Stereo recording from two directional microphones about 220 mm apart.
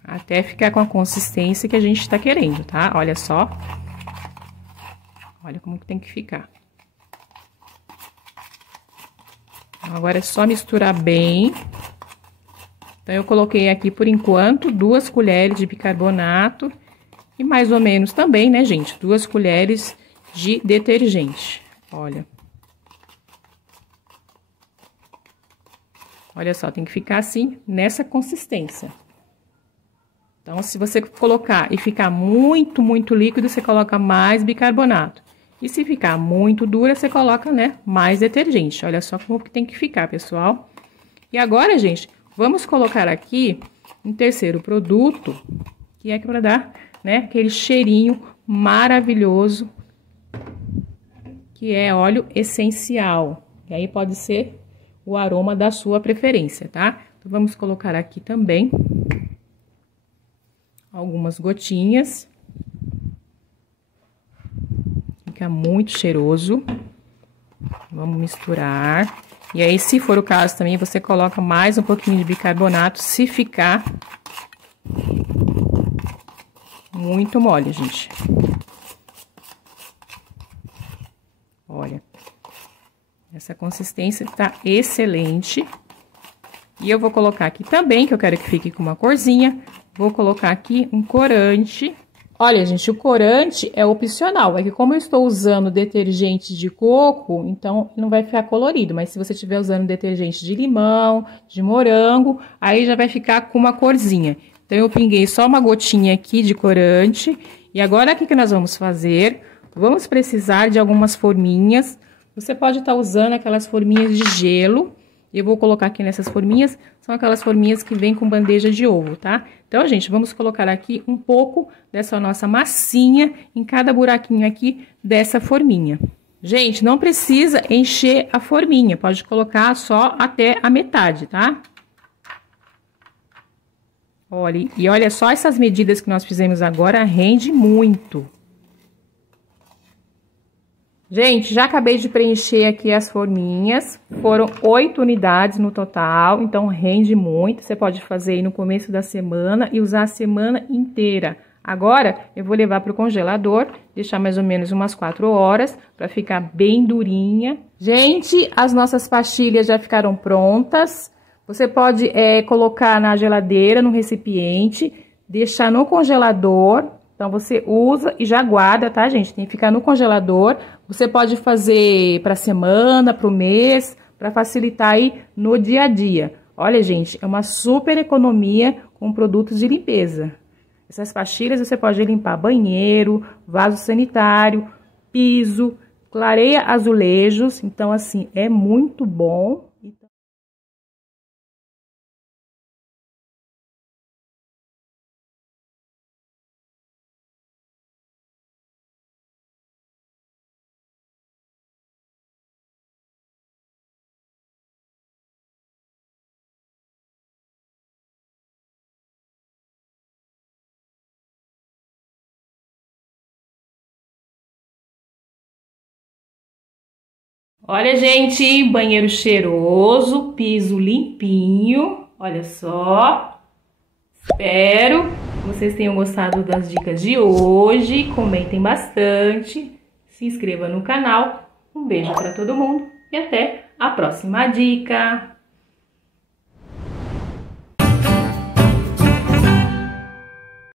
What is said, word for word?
Até ficar com a consistência que a gente tá querendo, tá? Olha só. Olha como que tem que ficar. Agora é só misturar bem. Então, eu coloquei aqui, por enquanto, duas colheres de bicarbonato e mais ou menos também, né, gente? Duas colheres de detergente. Olha. Olha só, tem que ficar assim, nessa consistência. Então, se você colocar e ficar muito, muito líquido, você coloca mais bicarbonato. E se ficar muito dura, você coloca, né, mais detergente. Olha só como que tem que ficar, pessoal. E agora, gente, vamos colocar aqui um terceiro produto, que é para dar, né, aquele cheirinho maravilhoso, que é óleo essencial. E aí pode ser o aroma da sua preferência, tá? Então, vamos colocar aqui também algumas gotinhas. Fica muito cheiroso. Vamos misturar. E aí, se for o caso também, você coloca mais um pouquinho de bicarbonato, se ficar muito mole, gente. Olha. Essa consistência tá excelente. E eu vou colocar aqui também, que eu quero que fique com uma corzinha, vou colocar aqui um corante. Olha, gente, o corante é opcional, é que como eu estou usando detergente de coco, então não vai ficar colorido, mas se você estiver usando detergente de limão, de morango, aí já vai ficar com uma corzinha. Então, eu pinguei só uma gotinha aqui de corante, e agora o que que nós vamos fazer? Vamos precisar de algumas forminhas, você pode estar usando aquelas forminhas de gelo, eu vou colocar aqui nessas forminhas, são aquelas forminhas que vêm com bandeja de ovo, tá? Então, gente, vamos colocar aqui um pouco dessa nossa massinha em cada buraquinho aqui dessa forminha. Gente, não precisa encher a forminha, pode colocar só até a metade, tá? Olha, e olha só essas medidas que nós fizemos agora, rende muito. Gente, já acabei de preencher aqui as forminhas, foram oito unidades no total, então rende muito. Você pode fazer aí no começo da semana e usar a semana inteira. Agora, eu vou levar para o congelador, deixar mais ou menos umas quatro horas, para ficar bem durinha. Gente, as nossas pastilhas já ficaram prontas. Você pode é, colocar na geladeira, no recipiente, deixar no congelador. Então, você usa e já guarda, tá, gente? Tem que ficar no congelador. Você pode fazer para semana, para o mês, para facilitar aí no dia a dia. Olha, gente, é uma super economia com produtos de limpeza. Essas pastilhas você pode limpar banheiro, vaso sanitário, piso, clareia azulejos. Então, assim, é muito bom. Olha, gente, banheiro cheiroso, piso limpinho, olha só. Espero que vocês tenham gostado das dicas de hoje, comentem bastante, se inscreva no canal. Um beijo para todo mundo e até a próxima dica.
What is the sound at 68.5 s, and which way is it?
Speech, 55° left (ahead or behind).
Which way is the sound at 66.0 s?
50° left (ahead or behind).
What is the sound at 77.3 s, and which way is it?
Speech, 50° left (ahead or behind).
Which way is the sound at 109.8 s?
50° left (ahead or behind).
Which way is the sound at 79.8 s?
Centre (ahead or behind).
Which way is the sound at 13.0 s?
50° left (ahead or behind).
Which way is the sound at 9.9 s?
45° left (ahead or behind).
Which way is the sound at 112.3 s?
30° left (ahead or behind).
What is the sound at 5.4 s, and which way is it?
A woman's voice, 45° left (ahead or behind).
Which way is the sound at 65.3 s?
50° left (ahead or behind).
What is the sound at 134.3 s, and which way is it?
Speech, 55° left (ahead or behind).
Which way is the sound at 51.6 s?
50° left (ahead or behind).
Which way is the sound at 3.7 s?
Centre (ahead or behind).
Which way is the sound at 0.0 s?
45° left (ahead or behind).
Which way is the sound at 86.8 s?
55° left (ahead or behind).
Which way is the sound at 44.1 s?
50° left (ahead or behind).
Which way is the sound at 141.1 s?
10° left (ahead or behind).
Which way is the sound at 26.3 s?
50° left (ahead or behind).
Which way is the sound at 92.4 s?
20° left (ahead or behind).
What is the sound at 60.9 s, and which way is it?
Speech, 55° left (ahead or behind).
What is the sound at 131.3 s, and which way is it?
Speech, 55° left (ahead or behind).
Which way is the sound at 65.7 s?
50° left (ahead or behind).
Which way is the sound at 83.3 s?
50° left (ahead or behind).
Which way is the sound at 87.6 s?
50° left (ahead or behind).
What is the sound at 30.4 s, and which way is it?
Speech, 40° left (ahead or behind).